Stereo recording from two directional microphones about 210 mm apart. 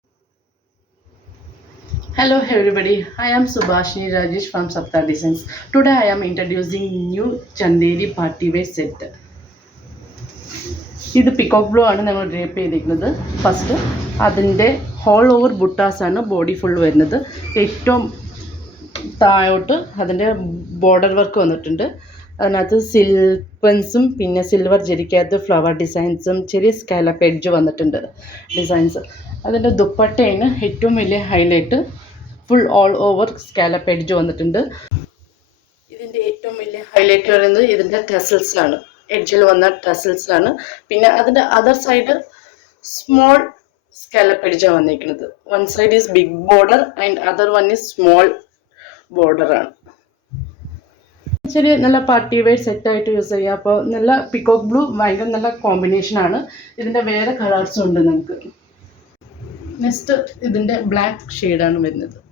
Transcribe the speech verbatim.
Hello everybody, I am Subhashini Rajesh from Sapta Designs. Today I am introducing new Chanderi party wear set. ഇത് peacock blue ആണ് നമ്മൾ drape ചെയ്തിരിക്കുന്നത്. First അതിൻ്റെ whole over ബുട്ടാസാണ് body full വരുന്നത്. ഏറ്റവും താഴോട്ട് അതിൻ്റെ ബോർഡർ വർക്ക് വന്നിട്ടുണ്ട്. അതിനകത്ത് സിൽക്വൻസും പിന്നെ സിൽവർ ജെരിക്കകത്ത് ഫ്ലവർ ഡിസൈൻസും ചെറിയ സ്കാലപ്പ് എഡ്ജ് വന്നിട്ടുണ്ട് ഡിസൈൻസ്. അതിൻ്റെ ദുപ്പട്ടയാണ് ഏറ്റവും വലിയ highlight. Full all over scallop edge വന്നിട്ടുണ്ട്. ഇതിൻ്റെ ഏറ്റവും വലിയ ഹൈലൈറ്റ് പറയുന്നത് ഇതിൻ്റെ ടെസൽസിലാണ്, എഡ്ജിൽ വന്ന ടെസൽസിലാണ്. പിന്നെ അതിൻ്റെ അതർ സൈഡ് സ്മോൾ സ്കാലപ്പ് എഡ്ജാണ് വന്നിരിക്കുന്നത്. One side is big border and other one is small ബോർഡറാണ്. ചെറിയ നല്ല പാർട്ടി വെയർ സെറ്റായിട്ട് യൂസ് ചെയ്യാം. അപ്പോൾ നല്ല പിക്കോക്ക് ബ്ലൂ ഭയങ്കര നല്ല കോമ്പിനേഷനാണ്. ഇതിൻ്റെ വേറെ കളേഴ്സും ഉണ്ട് നമുക്ക്. നെക്സ്റ്റ് ഇതിൻ്റെ ബ്ലാക്ക് ഷെയ്ഡാണ് വരുന്നത്.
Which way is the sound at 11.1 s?
10° left (ahead or behind).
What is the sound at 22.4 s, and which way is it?
A woman's voice, 15° left (ahead or behind).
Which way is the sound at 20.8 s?
35° left (ahead or behind).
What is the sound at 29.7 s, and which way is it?
A woman's voice, 35° left (ahead or behind).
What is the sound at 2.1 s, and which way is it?
A woman's voice, 20° left (ahead or behind).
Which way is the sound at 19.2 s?
25° left (ahead or behind).